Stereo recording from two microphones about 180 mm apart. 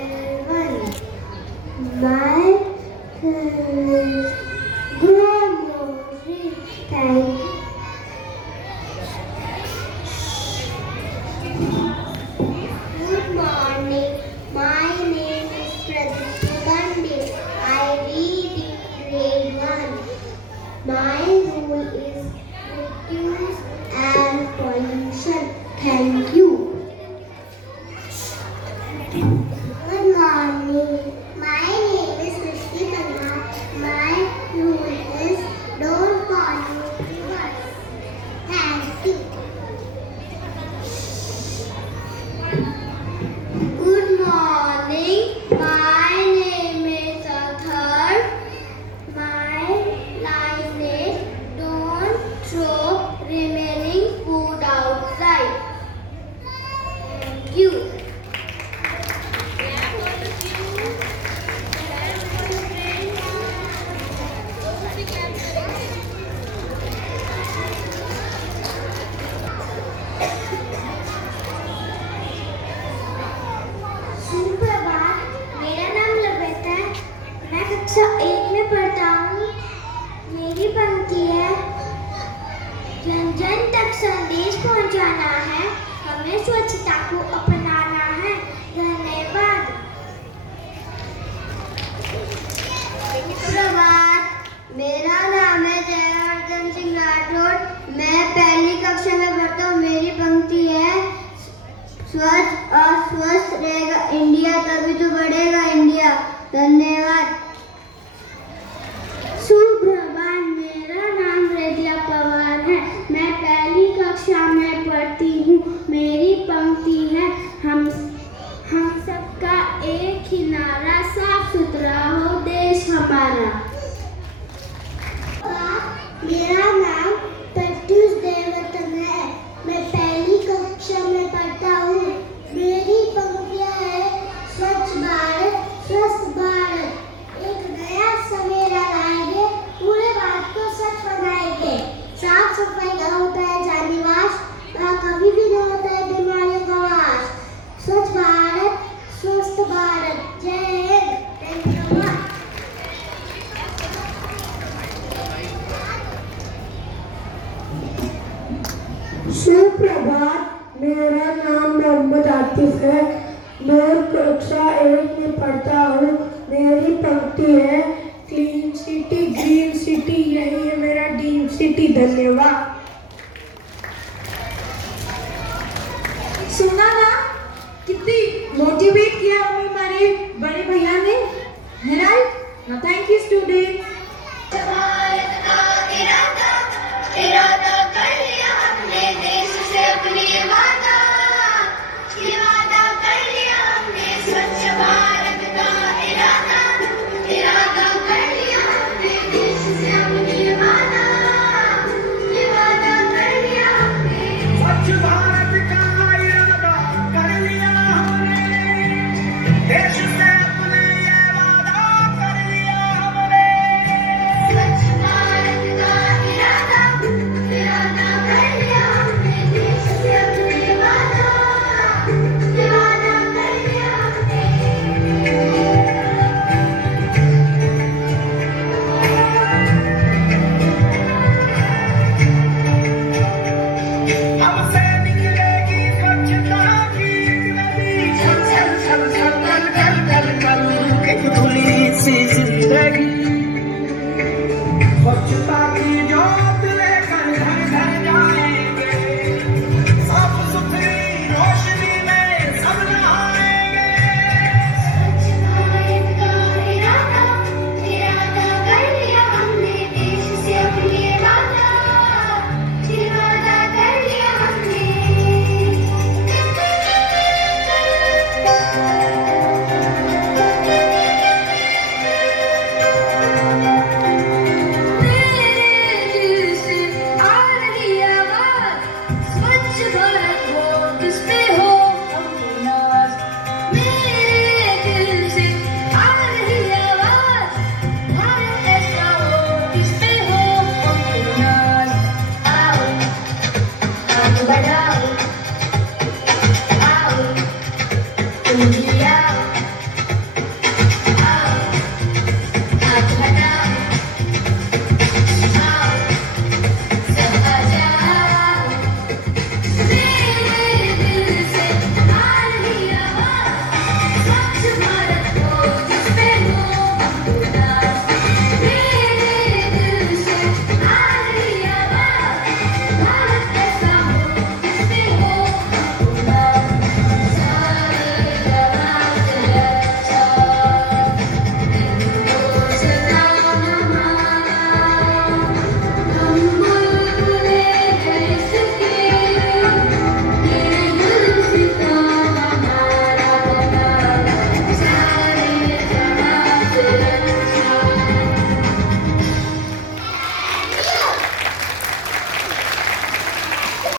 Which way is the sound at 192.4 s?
40° left (ahead or behind).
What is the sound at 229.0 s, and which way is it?
Music, 55° left (ahead or behind).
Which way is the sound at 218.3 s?
60° left (ahead or behind).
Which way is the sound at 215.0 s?
50° left (ahead or behind).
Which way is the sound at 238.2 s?
50° left (ahead or behind).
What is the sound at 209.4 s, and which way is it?
Music, 45° left (ahead or behind).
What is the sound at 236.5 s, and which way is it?
Music, 45° left (ahead or behind).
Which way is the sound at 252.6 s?
40° left (ahead or behind).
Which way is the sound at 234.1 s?
45° left (ahead or behind).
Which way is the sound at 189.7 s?
45° left (ahead or behind).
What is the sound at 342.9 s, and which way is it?
Music, 65° left (ahead or behind).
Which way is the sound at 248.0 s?
55° left (ahead or behind).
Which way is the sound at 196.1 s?
40° left (ahead or behind).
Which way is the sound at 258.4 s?
40° left (ahead or behind).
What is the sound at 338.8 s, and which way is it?
Music, 55° left (ahead or behind).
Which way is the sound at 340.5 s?
65° left (ahead or behind).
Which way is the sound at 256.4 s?
40° left (ahead or behind).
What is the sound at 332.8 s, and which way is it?
Music, 55° left (ahead or behind).